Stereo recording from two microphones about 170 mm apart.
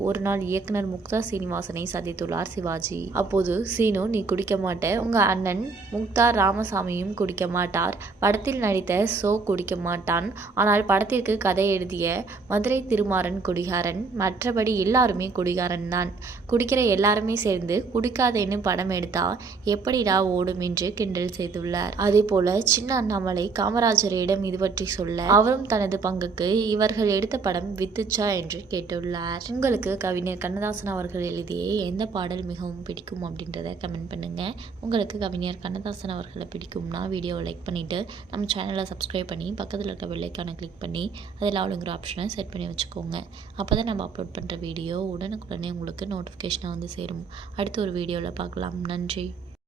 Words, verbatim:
ஒரு நாள் இயக்குனர் முக்தா சீனிவாசனை சந்தித்துள்ளார் சிவாஜி. அப்போது சீனு, நீ குடிக்க மாட்ட, உங்க அண்ணன் முக்தார் ராமசாமியும் குடிக்க மாட்டார், படத்தில் நடித்த சோ குடிக்க மாட்டான், ஆனால் படத்திற்கு கதை எழுதிய மதுரை திருமாறன் குடிகாரன், மற்றபடி எல்லாருமே குடிகாரன் தான். குடிக்கிற எல்லாருமே சேர்ந்து குடிக்காதேன்னு படம் எடுத்தா எப்படிடா ஓடும் என்று கிண்டல் செய்துள்ளார். அதே போல சின்ன அண்ணாமலை காமராஜரிடம் இது பற்றி சொல்ல அவரும் தனது பங்குக்கு இவர்கள் எடுத்த படம் வித்துச்சா என்று கேட்டுள்ளார். உங்களுக்கு கவிஞர் கண்ணதாசன் அவர்கள் எழுதிய எந்த பாடல் மிகவும் பிடிக்கும் அப்படின்றத கமெண்ட் பண்ணுங்க. உங்களுக்கு கவிஞர் கண்ணதாசன் அவர்களை பிடிக்கும்னா வீடியோவை லைக் பண்ணிட்டு நம்ம சேனலை சப்ஸ்கிரைப் பண்ணி பக்கத்தில் இருக்க பெல் ஐகானை கிளிக் பண்ணி அதில் ஆளுங்கிற ஆப்ஷனை செட் பண்ணி வச்சுக்கோங்க. அப்போ தான் நம்ம அப்லோட் பண்ணுற வீடியோ உடனுக்குடனே உங்களுக்கு நோட்டிஃபிகேஷனாக வந்து சேரும். அடுத்த ஒரு வீடியோவில் பார்க்கலாம். நன்றி.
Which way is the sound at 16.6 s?
15° right (ahead or behind).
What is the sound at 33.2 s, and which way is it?
A woman's voice, 25° right (ahead or behind).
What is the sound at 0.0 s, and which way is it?
A woman's voice, 15° right (ahead or behind).